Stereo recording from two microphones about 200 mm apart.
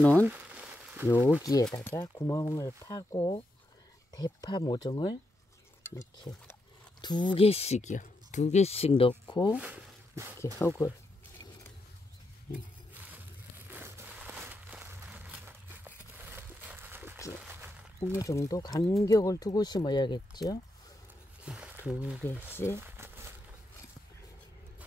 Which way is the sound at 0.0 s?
5° left (ahead or behind).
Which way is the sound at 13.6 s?
10° right (ahead or behind).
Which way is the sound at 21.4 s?
5° right (ahead or behind).